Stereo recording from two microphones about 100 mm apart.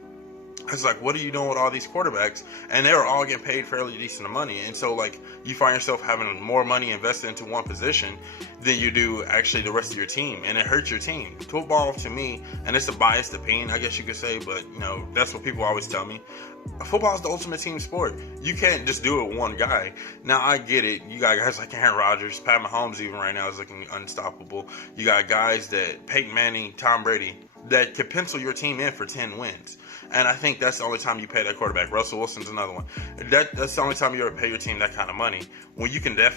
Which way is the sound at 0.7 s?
30° left (ahead or behind).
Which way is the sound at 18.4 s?
30° left (ahead or behind).